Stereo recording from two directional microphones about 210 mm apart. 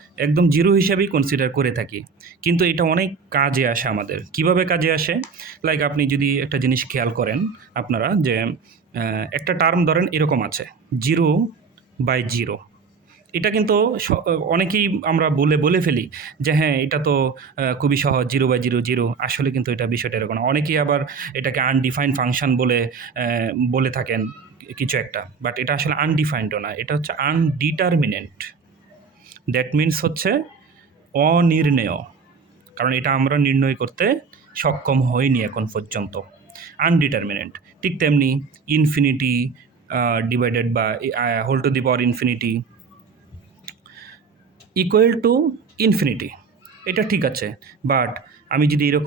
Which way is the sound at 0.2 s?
45° right (ahead or behind).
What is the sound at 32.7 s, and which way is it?
Speech, 45° right (ahead or behind).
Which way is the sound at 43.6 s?
50° right (ahead or behind).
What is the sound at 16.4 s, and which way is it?
Speech, 45° right (ahead or behind).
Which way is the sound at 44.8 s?
50° right (ahead or behind).